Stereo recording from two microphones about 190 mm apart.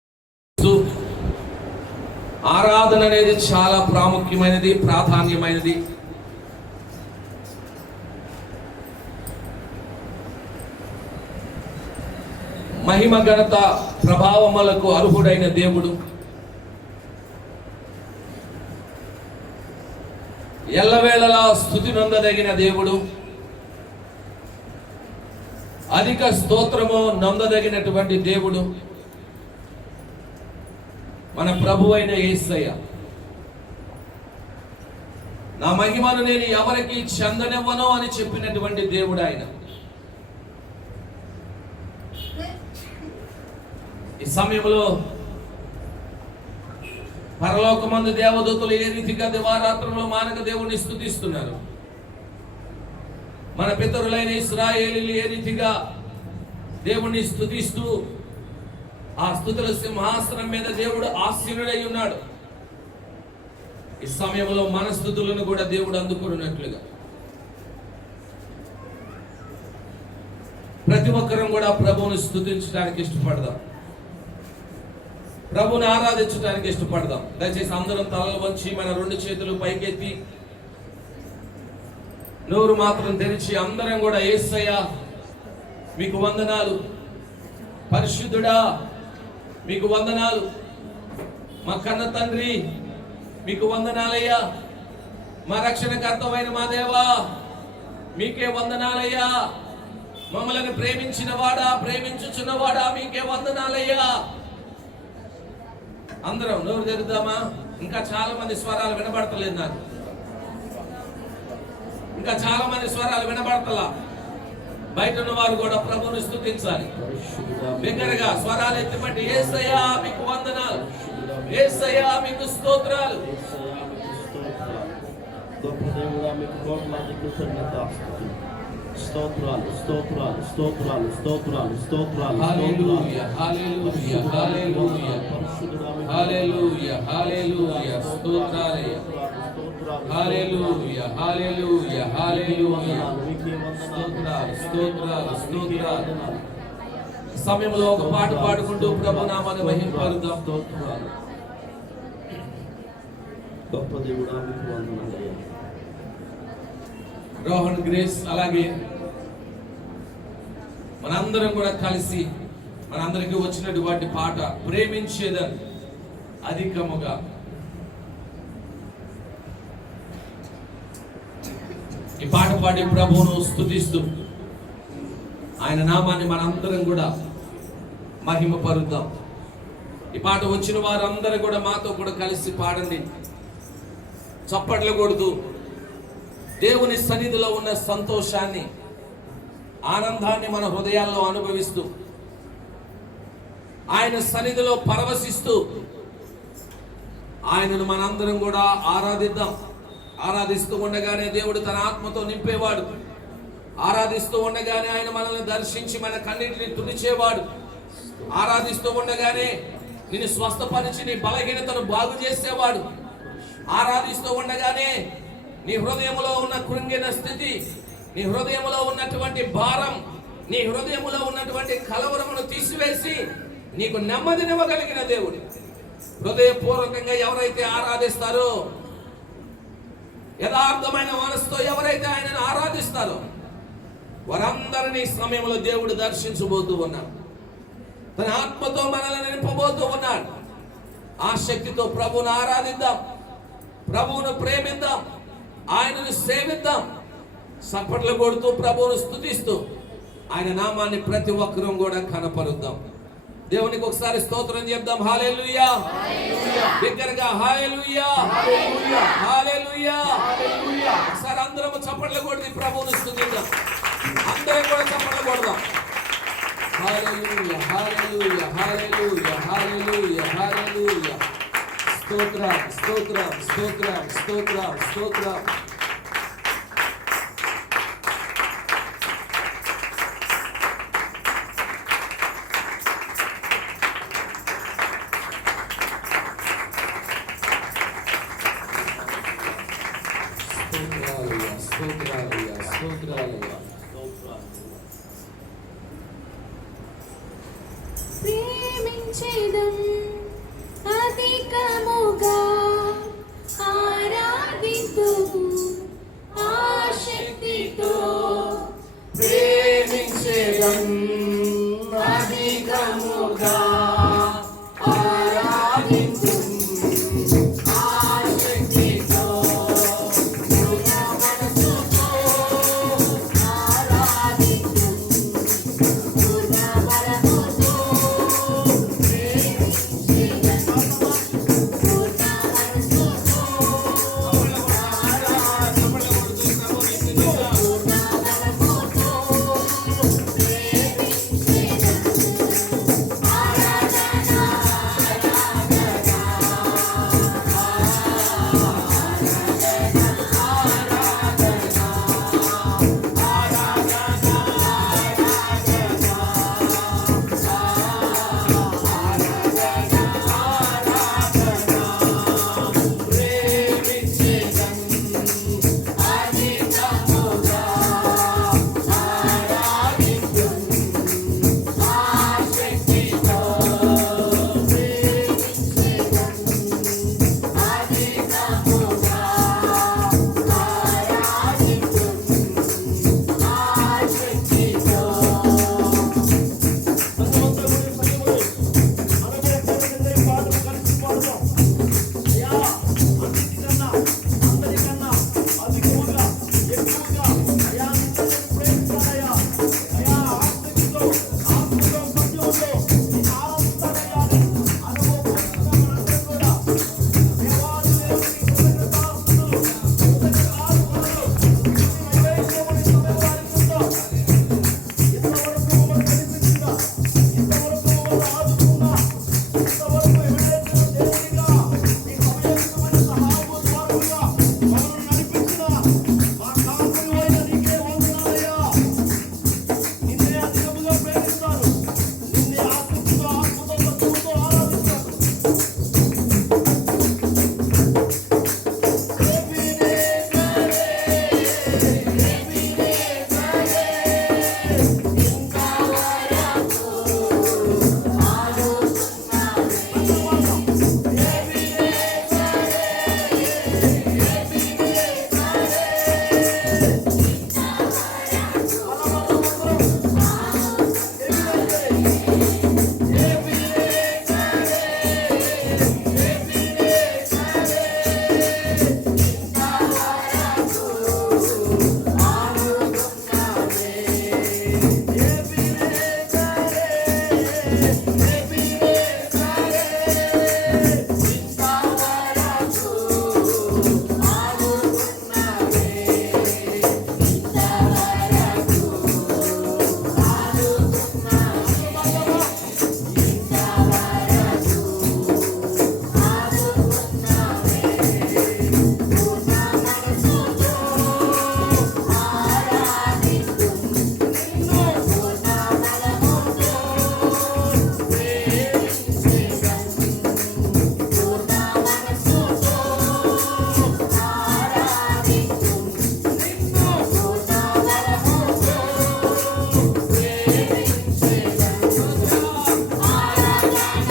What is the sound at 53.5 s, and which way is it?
A man's voice, centre (ahead or behind).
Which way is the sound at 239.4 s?
20° left (ahead or behind).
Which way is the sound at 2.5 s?
Centre (ahead or behind).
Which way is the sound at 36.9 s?
Centre (ahead or behind).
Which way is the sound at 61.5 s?
Centre (ahead or behind).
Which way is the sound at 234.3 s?
15° left (ahead or behind).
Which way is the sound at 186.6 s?
15° left (ahead or behind).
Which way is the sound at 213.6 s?
15° left (ahead or behind).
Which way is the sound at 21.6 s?
20° left (ahead or behind).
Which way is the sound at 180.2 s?
Centre (ahead or behind).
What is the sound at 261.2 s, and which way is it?
A man's voice, 20° left (ahead or behind).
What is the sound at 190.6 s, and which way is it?
A man's voice, 10° left (ahead or behind).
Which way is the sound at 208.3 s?
Centre (ahead or behind).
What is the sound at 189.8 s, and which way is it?
A man's voice, 10° left (ahead or behind).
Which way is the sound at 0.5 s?
Centre (ahead or behind).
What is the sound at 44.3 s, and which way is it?
Speech, centre (ahead or behind).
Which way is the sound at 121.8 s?
Centre (ahead or behind).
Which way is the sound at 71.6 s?
Centre (ahead or behind).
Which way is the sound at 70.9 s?
Centre (ahead or behind).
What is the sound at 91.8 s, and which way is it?
A man's voice, centre (ahead or behind).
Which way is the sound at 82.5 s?
Centre (ahead or behind).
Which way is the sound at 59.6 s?
Centre (ahead or behind).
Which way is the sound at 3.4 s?
20° left (ahead or behind).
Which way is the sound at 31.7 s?
30° left (ahead or behind).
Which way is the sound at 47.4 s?
Centre (ahead or behind).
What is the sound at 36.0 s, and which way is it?
A man's voice, 25° left (ahead or behind).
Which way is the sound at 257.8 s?
20° left (ahead or behind).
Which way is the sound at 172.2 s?
Centre (ahead or behind).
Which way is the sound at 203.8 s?
15° left (ahead or behind).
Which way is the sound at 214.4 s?
15° left (ahead or behind).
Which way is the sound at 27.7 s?
25° left (ahead or behind).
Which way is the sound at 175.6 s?
Centre (ahead or behind).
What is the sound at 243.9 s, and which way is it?
A man's voice, 15° left (ahead or behind).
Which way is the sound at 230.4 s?
15° left (ahead or behind).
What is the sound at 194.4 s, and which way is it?
Speech, centre (ahead or behind).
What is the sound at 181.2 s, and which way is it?
Speech, 30° left (ahead or behind).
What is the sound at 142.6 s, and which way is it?
A man's voice, 30° left (ahead or behind).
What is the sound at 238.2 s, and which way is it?
Music, 20° left (ahead or behind).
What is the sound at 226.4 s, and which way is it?
A man's voice, 15° left (ahead or behind).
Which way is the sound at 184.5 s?
15° left (ahead or behind).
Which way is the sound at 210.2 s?
20° left (ahead or behind).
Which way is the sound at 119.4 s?
Centre (ahead or behind).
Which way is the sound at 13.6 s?
Centre (ahead or behind).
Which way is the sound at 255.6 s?
Centre (ahead or behind).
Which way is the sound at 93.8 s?
Centre (ahead or behind).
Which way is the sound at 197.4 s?
20° left (ahead or behind).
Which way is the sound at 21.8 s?
Centre (ahead or behind).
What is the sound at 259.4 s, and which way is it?
A man's voice, 15° left (ahead or behind).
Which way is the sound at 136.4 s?
Centre (ahead or behind).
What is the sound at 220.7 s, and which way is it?
A man's voice, 15° left (ahead or behind).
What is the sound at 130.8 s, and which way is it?
A man's voice, centre (ahead or behind).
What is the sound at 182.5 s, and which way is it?
Speech, 20° left (ahead or behind).